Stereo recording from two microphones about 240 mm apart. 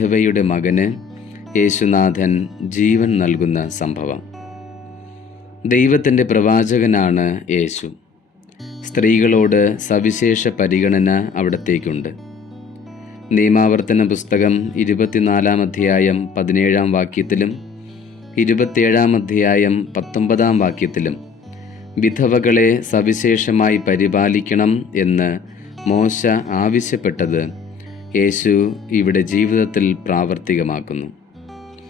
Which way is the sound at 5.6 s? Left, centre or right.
Left.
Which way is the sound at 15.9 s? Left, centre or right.
Left.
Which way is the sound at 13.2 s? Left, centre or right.
Left.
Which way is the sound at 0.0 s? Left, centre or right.
Left.